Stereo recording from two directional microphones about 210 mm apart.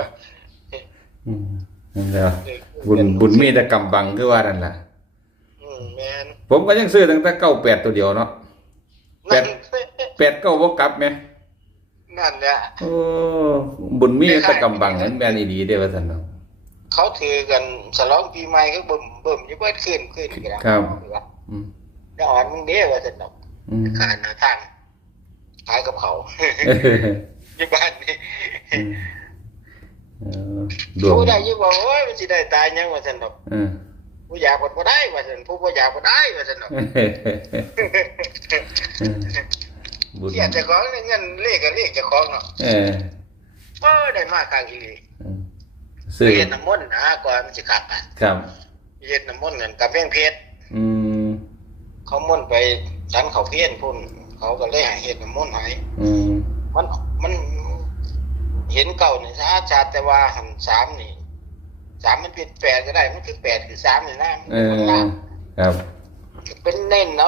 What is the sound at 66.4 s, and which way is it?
A man's voice, 45° right (ahead or behind).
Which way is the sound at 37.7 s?
45° right (ahead or behind).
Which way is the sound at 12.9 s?
20° right (ahead or behind).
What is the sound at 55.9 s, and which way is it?
Speech, 25° right (ahead or behind).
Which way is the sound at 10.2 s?
25° right (ahead or behind).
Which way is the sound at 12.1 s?
45° right (ahead or behind).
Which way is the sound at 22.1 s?
45° right (ahead or behind).